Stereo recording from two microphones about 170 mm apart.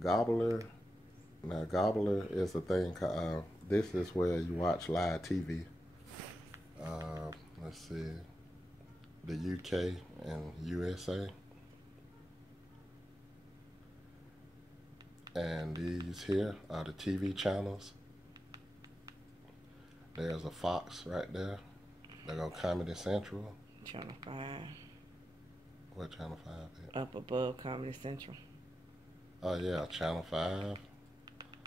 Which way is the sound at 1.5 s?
Centre (ahead or behind).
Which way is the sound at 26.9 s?
25° right (ahead or behind).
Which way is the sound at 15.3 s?
Centre (ahead or behind).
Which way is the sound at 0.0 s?
Centre (ahead or behind).